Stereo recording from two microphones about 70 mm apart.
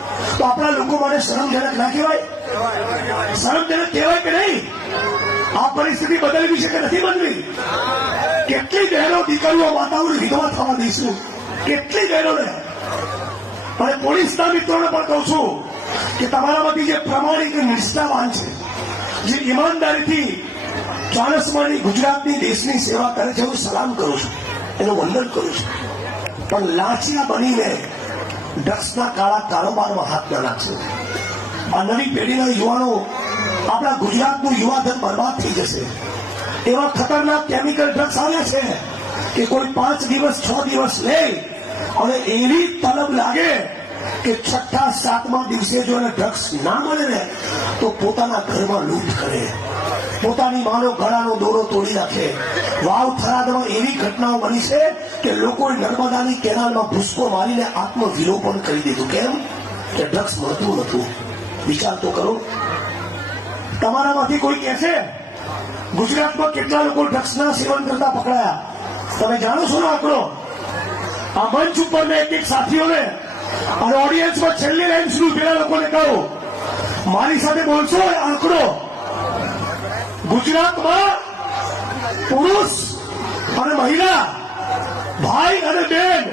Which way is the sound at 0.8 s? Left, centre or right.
Left.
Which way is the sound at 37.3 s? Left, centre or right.
Left.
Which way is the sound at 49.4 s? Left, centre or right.
Right.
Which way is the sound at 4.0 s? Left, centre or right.
Right.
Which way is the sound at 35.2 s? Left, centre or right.
Left.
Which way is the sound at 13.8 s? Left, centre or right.
Left.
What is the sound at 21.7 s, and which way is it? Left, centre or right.
A man's voice, left.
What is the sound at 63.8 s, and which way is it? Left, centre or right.
A man's voice, left.